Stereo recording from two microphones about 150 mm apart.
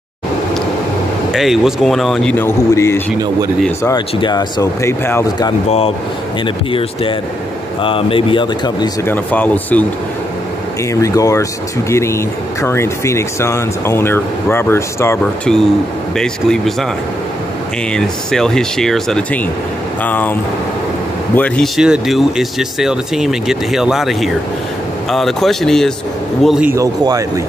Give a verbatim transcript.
Hey, what's going on? You know who it is. You know what it is. All right, you guys. So PayPal has got involved, and it appears that uh, maybe other companies are going to follow suit in regards to getting current Phoenix Suns owner Robert Sarver to basically resign and sell his shares of the team. Um, what he should do is just sell the team and get the hell out of here. Uh, the question is, will he go quietly?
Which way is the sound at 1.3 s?
5° right (ahead or behind).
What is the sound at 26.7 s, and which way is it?
Speech, 20° right (ahead or behind).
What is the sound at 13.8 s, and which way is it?
Speech, 15° left (ahead or behind).